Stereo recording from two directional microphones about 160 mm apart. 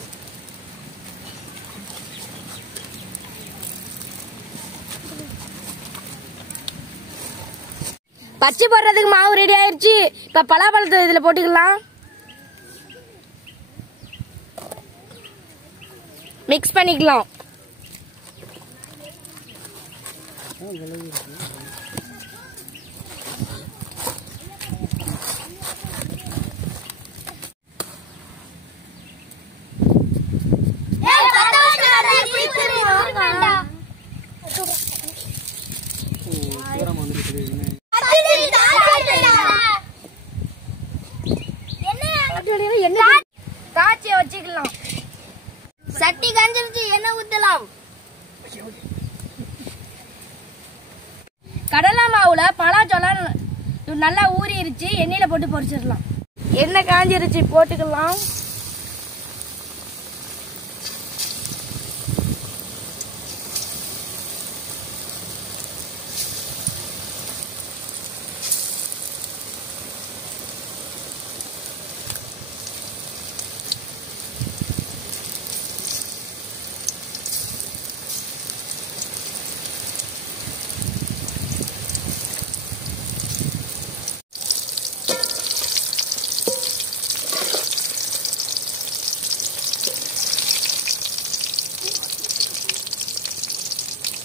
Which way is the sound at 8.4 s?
25° right (ahead or behind).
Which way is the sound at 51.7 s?
Centre (ahead or behind).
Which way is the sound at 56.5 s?
10° right (ahead or behind).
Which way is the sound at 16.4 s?
10° right (ahead or behind).